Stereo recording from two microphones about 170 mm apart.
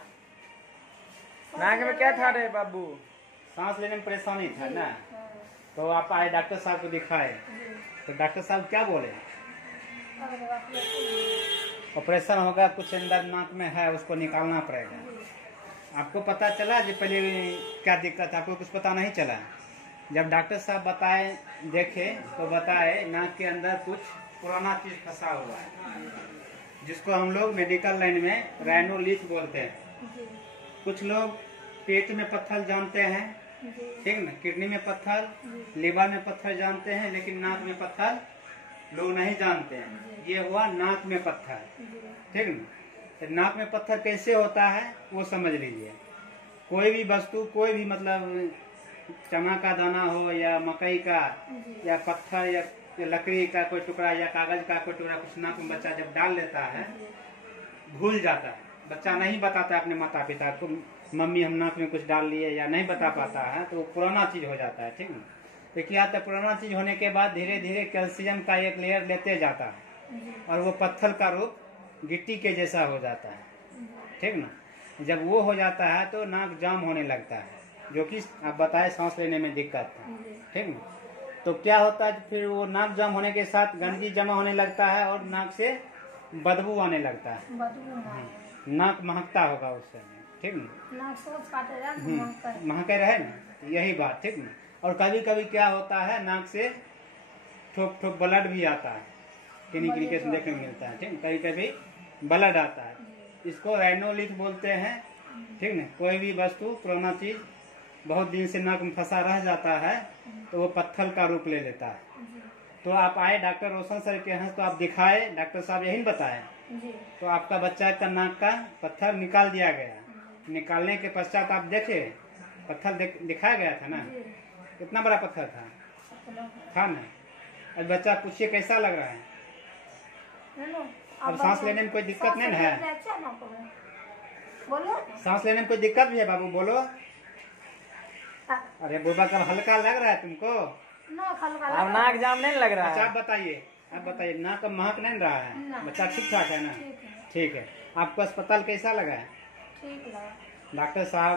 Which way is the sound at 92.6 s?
65° left (ahead or behind).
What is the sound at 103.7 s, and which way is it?
Speech, 50° left (ahead or behind).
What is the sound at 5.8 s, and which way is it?
Speech, 30° left (ahead or behind).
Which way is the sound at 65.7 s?
60° left (ahead or behind).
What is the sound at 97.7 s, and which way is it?
Speech, 60° left (ahead or behind).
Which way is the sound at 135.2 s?
50° left (ahead or behind).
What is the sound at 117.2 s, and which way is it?
Speech, 50° left (ahead or behind).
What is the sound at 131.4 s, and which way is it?
Speech, 50° left (ahead or behind).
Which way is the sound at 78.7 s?
30° left (ahead or behind).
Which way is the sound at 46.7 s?
65° left (ahead or behind).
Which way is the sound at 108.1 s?
55° left (ahead or behind).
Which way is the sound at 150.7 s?
45° left (ahead or behind).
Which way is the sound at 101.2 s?
65° left (ahead or behind).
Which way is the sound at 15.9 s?
65° left (ahead or behind).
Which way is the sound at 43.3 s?
65° left (ahead or behind).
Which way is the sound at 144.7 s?
40° left (ahead or behind).